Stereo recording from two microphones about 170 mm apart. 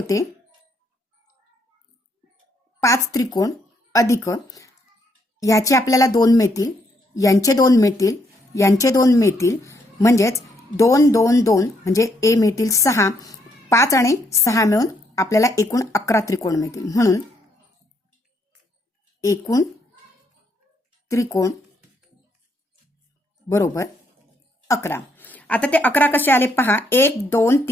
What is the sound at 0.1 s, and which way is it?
A woman's voice, 20° left (ahead or behind).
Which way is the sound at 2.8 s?
20° left (ahead or behind).